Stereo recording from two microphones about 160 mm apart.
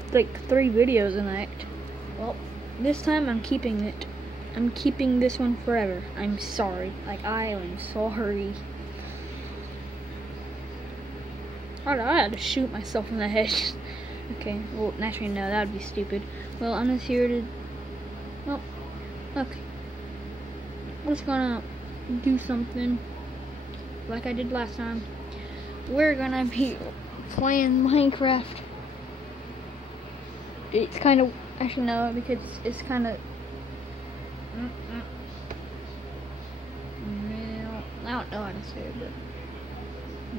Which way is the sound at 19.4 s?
5° right (ahead or behind).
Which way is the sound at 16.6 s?
5° right (ahead or behind).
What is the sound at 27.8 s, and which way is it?
Speech, 40° left (ahead or behind).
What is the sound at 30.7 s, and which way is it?
A woman's voice, 40° left (ahead or behind).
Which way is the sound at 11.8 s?
10° right (ahead or behind).